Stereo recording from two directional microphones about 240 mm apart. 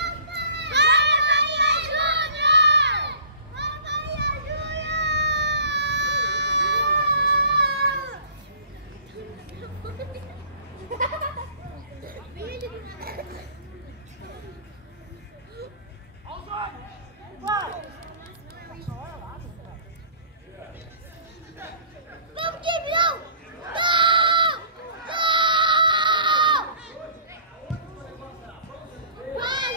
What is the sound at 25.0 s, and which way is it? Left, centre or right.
Baby cry, centre.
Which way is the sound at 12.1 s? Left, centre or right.
Right.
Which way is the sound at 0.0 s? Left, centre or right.
Right.